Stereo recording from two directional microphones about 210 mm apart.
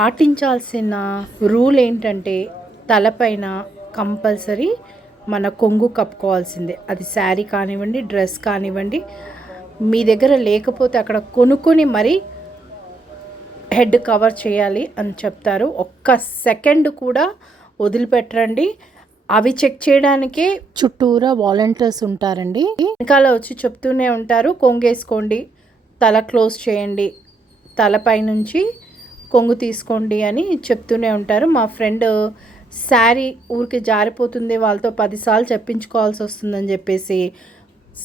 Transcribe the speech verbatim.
పాటించాల్సిన రూల్ ఏంటంటే తలపైన కంపల్సరీ మన కొంగు కప్పుకోవాల్సిందే. అది శారీ కానివ్వండి, డ్రెస్ కానివ్వండి. మీ దగ్గర లేకపోతే అక్కడ కొనుక్కొని మరీ హెడ్ కవర్ చేయాలి అని చెప్తారు. ఒక్క సెకండ్ కూడా వదిలిపెట్టరండి. అవి చెక్ చేయడానికే చుట్టూరా వాలంటీర్స్ ఉంటారండి. వెనకాల వచ్చి చెప్తూనే ఉంటారు, కొంగేసుకోండి, తల క్లోజ్ చేయండి, తలపై నుంచి కొంగు తీసుకోండి అని చెప్తూనే ఉంటారు. మా ఫ్రెండ్ శారీ ఊరికి జారిపోతుంది, వాళ్ళతో పదిసార్లు చెప్పించుకోవాల్సి వస్తుందని చెప్పేసి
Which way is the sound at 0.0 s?
Centre (ahead or behind).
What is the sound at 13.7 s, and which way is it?
A woman's voice, 5° left (ahead or behind).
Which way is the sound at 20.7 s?
20° right (ahead or behind).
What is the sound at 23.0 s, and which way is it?
A woman's voice, 5° left (ahead or behind).